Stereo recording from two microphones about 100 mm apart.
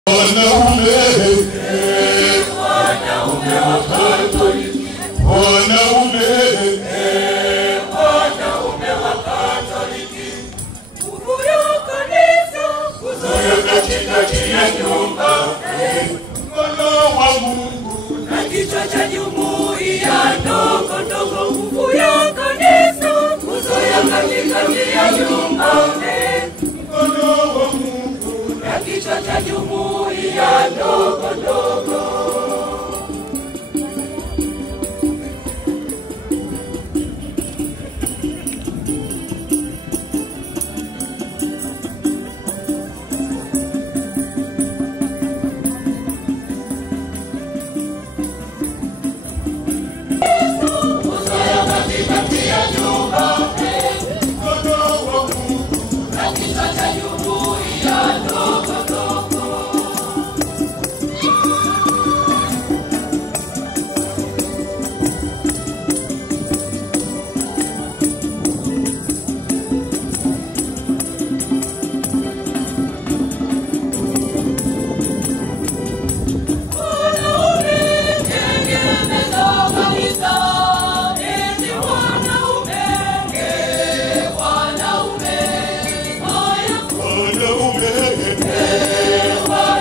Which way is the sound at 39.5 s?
40° right (ahead or behind).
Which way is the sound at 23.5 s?
20° left (ahead or behind).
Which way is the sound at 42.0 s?
30° right (ahead or behind).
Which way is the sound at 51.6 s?
40° left (ahead or behind).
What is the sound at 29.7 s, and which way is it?
Mantra, 20° right (ahead or behind).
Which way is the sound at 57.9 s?
45° left (ahead or behind).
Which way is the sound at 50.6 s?
25° left (ahead or behind).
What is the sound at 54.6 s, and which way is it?
Music, 45° left (ahead or behind).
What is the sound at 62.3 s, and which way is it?
Music, 35° left (ahead or behind).